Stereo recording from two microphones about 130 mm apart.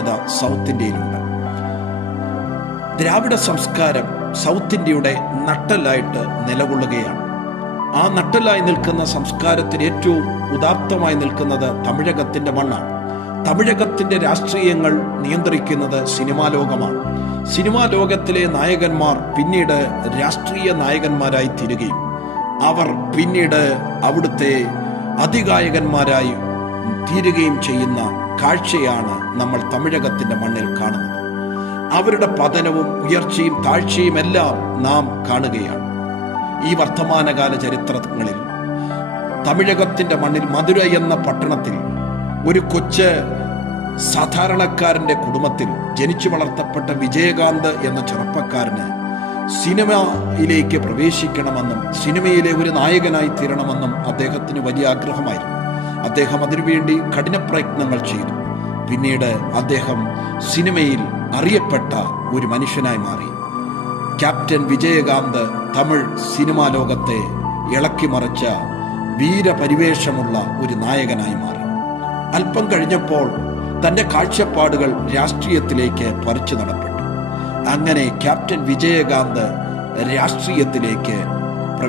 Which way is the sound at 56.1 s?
50° left (ahead or behind).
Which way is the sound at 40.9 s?
50° left (ahead or behind).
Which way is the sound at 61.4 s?
55° left (ahead or behind).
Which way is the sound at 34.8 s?
55° left (ahead or behind).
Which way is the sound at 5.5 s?
60° left (ahead or behind).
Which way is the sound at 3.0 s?
50° left (ahead or behind).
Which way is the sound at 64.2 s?
55° left (ahead or behind).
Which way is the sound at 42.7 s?
65° left (ahead or behind).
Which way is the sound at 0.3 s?
45° left (ahead or behind).